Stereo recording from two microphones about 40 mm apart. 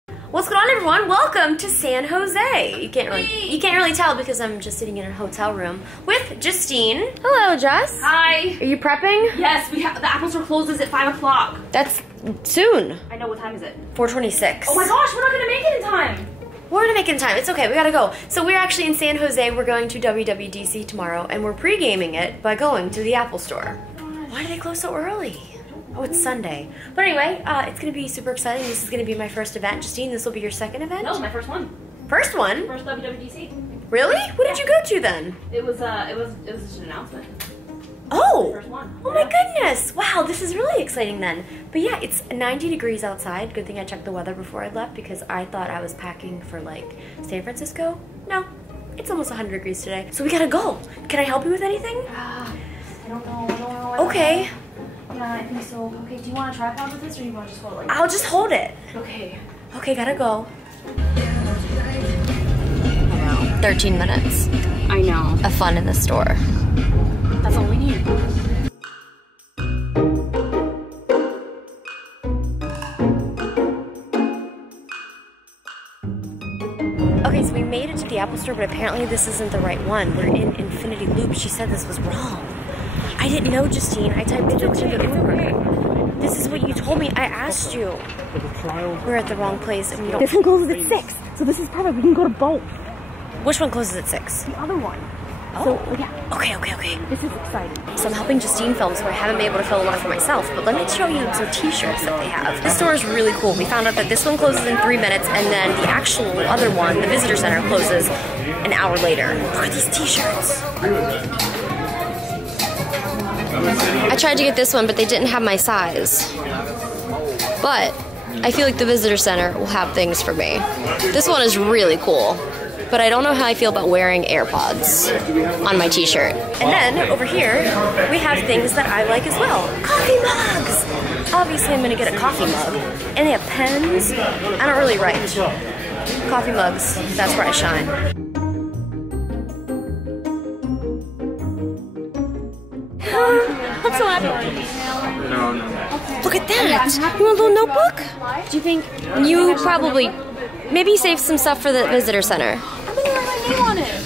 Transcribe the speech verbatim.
What's going on, everyone? Welcome to San Jose. You can't really, you can't really tell because I'm just sitting in a hotel room with Justine. Hello, Jess. Hi. Are you prepping? Yes, we have. The Apple Store closes at five o'clock. That's soon. I know. What time is it? four twenty-six. Oh my gosh, we're not gonna make it in time. We're gonna make it in time. It's okay. We gotta go. So we're actually in San Jose. We're going to W W D C tomorrow, and we're pre-gaming it by going to the Apple Store. Why do they close so early? Oh, it's Sunday. But anyway, uh, it's going to be super exciting. This is going to be my first event. Justine, this will be your second event? No, my first one. First one? First W W D C. Really? What yeah. did you go to then? It was, uh, it was, it was just an announcement. Oh! First one. Oh yeah. my goodness! Wow, this is really exciting then. But yeah, it's ninety degrees outside. Good thing I checked the weather before I left because I thought I was packing for like San Francisco. No, it's almost one hundred degrees today. So we gotta go. Can I help you with anything? Uh, I don't know. I don't know. I don't okay. Know. Yeah, I think so. Okay, do you want a tripod with this or do you want to just hold it like I'll just hold it. Okay. Okay, gotta go. thirteen minutes. I know. Of fun in the store. That's all we need. Okay, so we made it to the Apple Store, but apparently this isn't the right one. We're in Infinity Loop. She said this was wrong. I didn't know, Justine. I typed it into the Uber. This is what you told me. I asked you. We're at the wrong place, and we don't. This one closes at six, so this is perfect. We can go to both. Which one closes at six? The other one. Oh. So, yeah. Okay, okay, okay. This is exciting. So I'm helping Justine film, so I haven't been able to film a lot for myself. But let me show you some T-shirts that they have. This store is really cool. We found out that this one closes in three minutes, and then the actual other one, the visitor center, closes an hour later. Look at these T-shirts. I tried to get this one, but they didn't have my size. But I feel like the visitor center will have things for me. This one is really cool, but I don't know how I feel about wearing AirPods on my t-shirt. And then over here, we have things that I like as well. Coffee mugs! Obviously I'm gonna get a coffee mug. And they have pens. I don't really write. Coffee mugs, that's where I shine. I'm so happy. No, no. Look at that. You want a little notebook? Do you think you probably maybe save some stuff for the visitor center? I'm gonna write my name on it.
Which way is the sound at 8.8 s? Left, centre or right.
Right.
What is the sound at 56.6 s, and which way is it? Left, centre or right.
A woman's voice, centre.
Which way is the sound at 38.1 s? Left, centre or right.
Centre.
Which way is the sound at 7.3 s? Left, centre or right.
Right.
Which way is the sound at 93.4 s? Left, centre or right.
Centre.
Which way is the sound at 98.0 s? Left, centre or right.
Centre.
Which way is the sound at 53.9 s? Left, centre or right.
Centre.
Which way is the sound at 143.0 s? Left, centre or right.
Centre.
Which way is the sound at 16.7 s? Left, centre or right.
Centre.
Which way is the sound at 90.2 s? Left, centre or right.
Left.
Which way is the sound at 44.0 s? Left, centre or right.
Centre.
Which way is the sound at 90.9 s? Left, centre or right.
Left.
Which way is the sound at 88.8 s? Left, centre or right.
Centre.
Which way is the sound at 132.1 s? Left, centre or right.
Centre.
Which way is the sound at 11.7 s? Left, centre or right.
Right.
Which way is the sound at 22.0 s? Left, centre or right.
Centre.